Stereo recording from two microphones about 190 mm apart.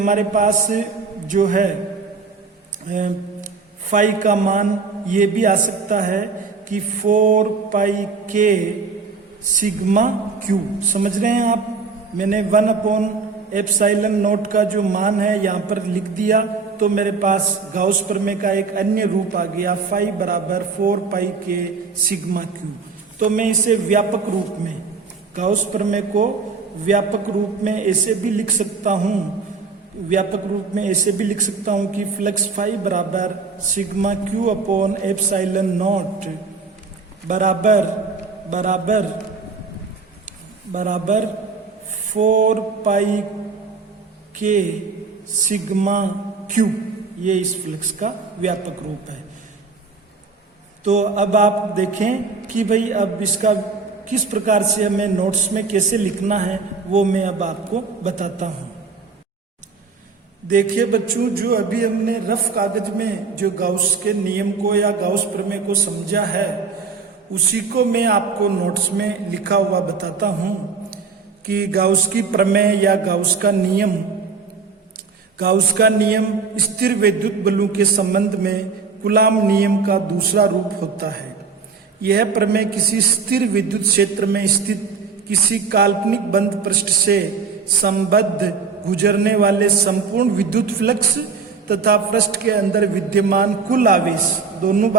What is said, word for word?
हमारे पास जो है फाई का मान ये भी आ सकता है कि फोर पाई के सिग्मा क्यू। समझ रहे हैं आप? मैंने वन अपॉन एप्सिलॉन नोट का जो मान है यहाँ पर लिख दिया, तो मेरे पास गाउस प्रमेय का एक अन्य रूप आ गया, फाई बराबर फोर पाई के सिग्मा क्यू। तो मैं इसे व्यापक रूप में, गाउस प्रमेय को व्यापक रूप में ऐसे भी लिख सकता हूँ, व्यापक रूप में ऐसे भी लिख सकता हूँ कि फ्लक्स फाई बराबर sigma Q upon epsilon not बराबर बराबर बराबर फोर पाई के सिग्मा क्यू। ये इस फ्लक्स का व्यापक रूप है। तो अब आप देखें कि भाई अब इसका किस प्रकार से हमें नोट्स में कैसे लिखना है वो मैं अब आपको बताता हूं। देखिए बच्चों, जो अभी हमने रफ कागज में जो गाउस के नियम को या गाउस प्रमेय को समझा है उसी को मैं आपको नोट्स में लिखा हुआ बताता हूं कि गाउस की प्रमेय या गाउस का नियम गाउस का नियम स्थिर वैद्युत बलों के संबंध में कूलाम नियम का दूसरा रूप होता है। यह प्रमेय किसी स्थिर विद्युत क्षेत्र में स्थित किसी काल्पनिक बंद पृष्ठ से संबद्ध गुजरने वाले संपूर्ण विद्युत फ्लक्स तथा पृष्ठ के अंदर विद्यमान कुल आवेश दोनों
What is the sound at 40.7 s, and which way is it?
A man's voice, 40° right (ahead or behind).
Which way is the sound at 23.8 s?
40° right (ahead or behind).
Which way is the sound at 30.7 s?
40° right (ahead or behind).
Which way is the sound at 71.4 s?
55° right (ahead or behind).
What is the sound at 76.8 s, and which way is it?
A man's voice, 55° right (ahead or behind).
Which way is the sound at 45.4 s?
40° right (ahead or behind).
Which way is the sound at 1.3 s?
40° right (ahead or behind).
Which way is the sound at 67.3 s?
55° right (ahead or behind).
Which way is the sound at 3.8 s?
40° right (ahead or behind).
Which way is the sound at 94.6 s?
45° right (ahead or behind).